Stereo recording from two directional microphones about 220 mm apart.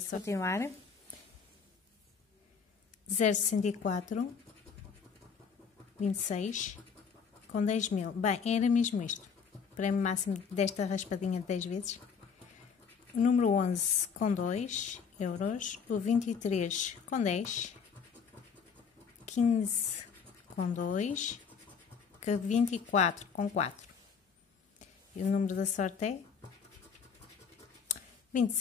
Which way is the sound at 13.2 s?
35° left (ahead or behind).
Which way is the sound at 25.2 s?
35° left (ahead or behind).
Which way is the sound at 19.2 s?
35° left (ahead or behind).